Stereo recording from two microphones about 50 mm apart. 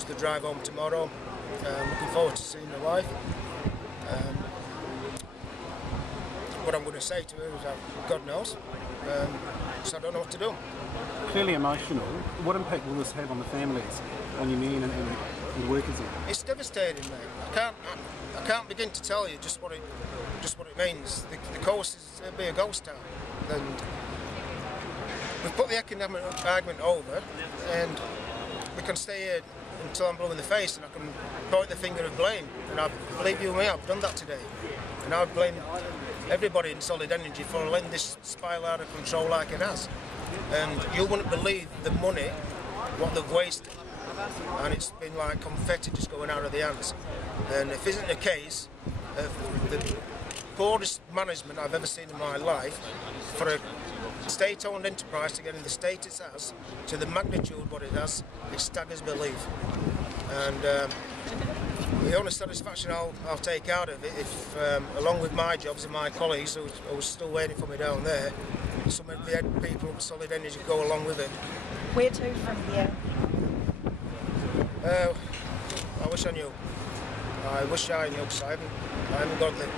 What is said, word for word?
The drive home tomorrow. Um, looking forward to seeing my wife. Um, what I'm going to say to her is, uh, God knows, um, so I don't know what to do. Clearly emotional. What impact will this have on the families, on your men and, and, and the workers here? It's devastating, mate. I can't, I, I can't begin to tell you just what it, just what it means. The, the coast is it'll be a ghost town, and we've put the economic argument over, and we can stay here until I'm blue in the face and I can point the finger of blame. And I believe you me, I've done that today. And I blame everybody in Solid Energy for letting this spiral out of control like it has. And you wouldn't believe the money, what they've wasted. And it's been like confetti just going out of the hands. And if it isn't the case of the poorest management I've ever seen in my life, for a state-owned enterprise to get in the state it has, to the magnitude what it has, it staggers belief. And um, the only satisfaction I'll, I'll take out of it, if um, along with my jobs and my colleagues who, who are still waiting for me down there, some of the head people at Solid Energy go along with it. Where to from here? Uh, I wish I knew. I wish I knew, because I haven't, I haven't got the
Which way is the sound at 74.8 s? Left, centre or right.
Centre.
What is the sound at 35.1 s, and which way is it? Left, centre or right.
Speech, centre.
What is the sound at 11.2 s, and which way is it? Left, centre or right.
Speech, right.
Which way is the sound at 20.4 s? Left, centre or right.
Centre.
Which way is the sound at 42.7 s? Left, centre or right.
Centre.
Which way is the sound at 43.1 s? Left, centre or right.
Centre.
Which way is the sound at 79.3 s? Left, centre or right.
Centre.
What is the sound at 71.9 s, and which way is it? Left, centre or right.
Speech, centre.